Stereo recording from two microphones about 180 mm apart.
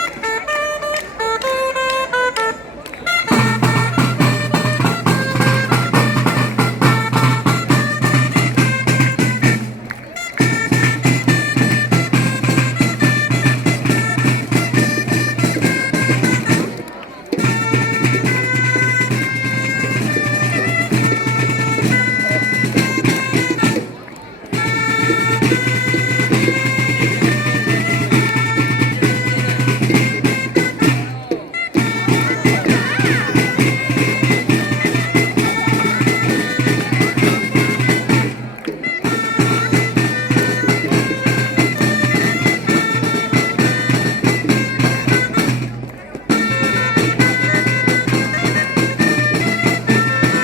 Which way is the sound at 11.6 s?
35° right (ahead or behind).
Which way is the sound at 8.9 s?
45° right (ahead or behind).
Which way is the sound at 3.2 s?
10° left (ahead or behind).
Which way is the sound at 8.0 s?
30° right (ahead or behind).